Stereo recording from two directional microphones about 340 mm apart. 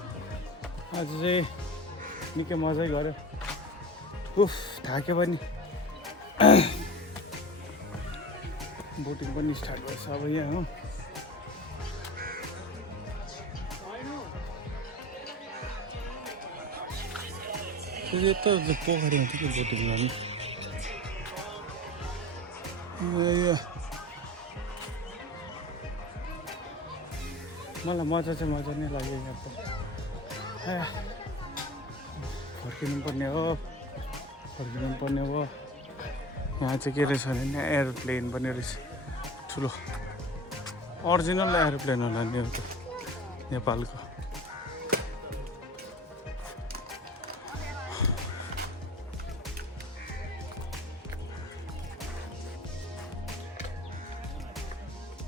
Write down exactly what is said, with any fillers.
आज चाहिँ निकै मजै गऱ्यो। उफ थाक्यो पनि। बोटिङ पनि स्टार्ट भएछ अब यहाँ हो। यता पोखरीमा थियो कि बोटिङ गर्ने। मलाई मजा चाहिँ मजा नै लाग्यो यहाँ त। फर्किनु पर्ने हो फर्किनु पर्ने हो। यहाँ चाहिँ के रहेछ भने एरोप्लेन पनि रहेछ ठुलो ओरिजिनल एरोप्लेन होला नि त नेपालको।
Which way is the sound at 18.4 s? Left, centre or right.
Centre.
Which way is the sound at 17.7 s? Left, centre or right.
Right.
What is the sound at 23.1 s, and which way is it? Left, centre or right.
Speech, centre.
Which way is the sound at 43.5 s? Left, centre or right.
Centre.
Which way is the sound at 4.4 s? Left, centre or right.
Centre.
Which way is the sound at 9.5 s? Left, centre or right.
Centre.